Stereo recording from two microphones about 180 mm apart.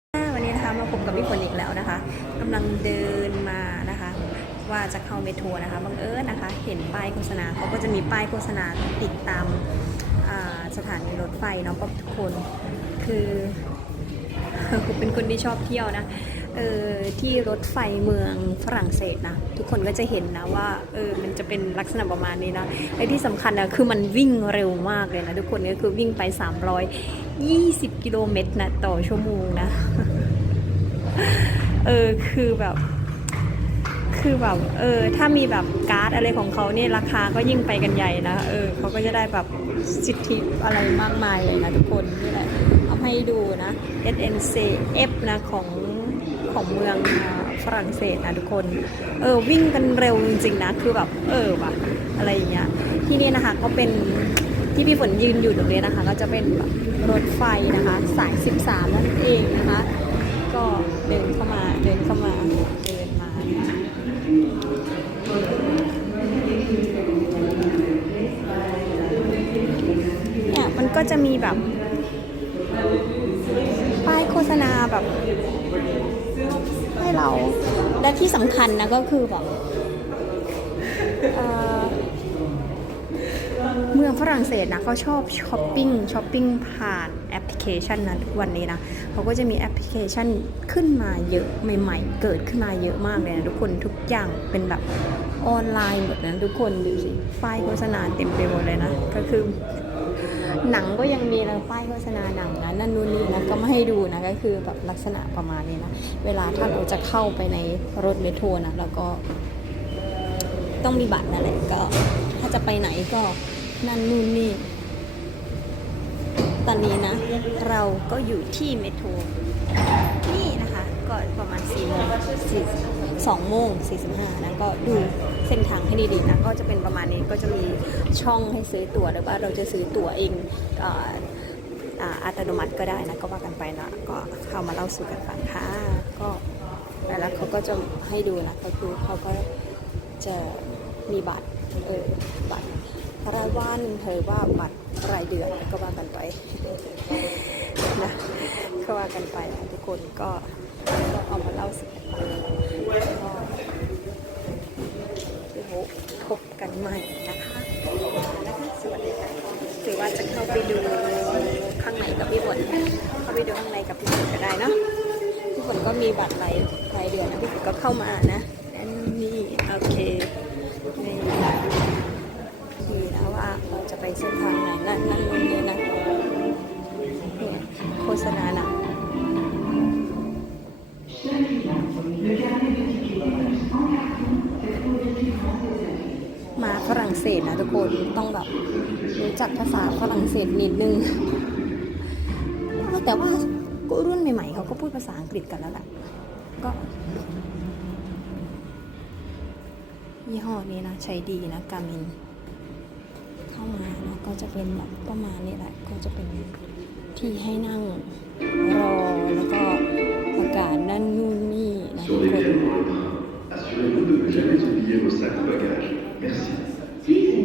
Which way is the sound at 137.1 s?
25° left (ahead or behind).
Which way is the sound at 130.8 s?
20° left (ahead or behind).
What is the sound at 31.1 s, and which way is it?
Speech, 15° left (ahead or behind).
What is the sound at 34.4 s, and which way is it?
A woman's voice, 10° left (ahead or behind).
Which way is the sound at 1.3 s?
15° left (ahead or behind).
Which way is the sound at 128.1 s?
25° left (ahead or behind).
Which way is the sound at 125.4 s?
30° left (ahead or behind).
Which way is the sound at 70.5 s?
20° left (ahead or behind).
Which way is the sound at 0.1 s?
10° left (ahead or behind).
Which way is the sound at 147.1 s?
15° left (ahead or behind).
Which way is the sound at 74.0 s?
20° left (ahead or behind).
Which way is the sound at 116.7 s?
30° left (ahead or behind).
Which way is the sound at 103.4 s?
20° left (ahead or behind).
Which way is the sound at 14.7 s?
10° left (ahead or behind).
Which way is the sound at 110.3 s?
25° left (ahead or behind).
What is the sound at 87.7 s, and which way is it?
A woman's voice, 10° left (ahead or behind).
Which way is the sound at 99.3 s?
10° left (ahead or behind).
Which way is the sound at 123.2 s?
35° left (ahead or behind).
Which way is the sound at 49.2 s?
15° left (ahead or behind).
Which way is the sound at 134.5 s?
15° left (ahead or behind).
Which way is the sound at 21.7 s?
10° left (ahead or behind).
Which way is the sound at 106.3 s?
20° left (ahead or behind).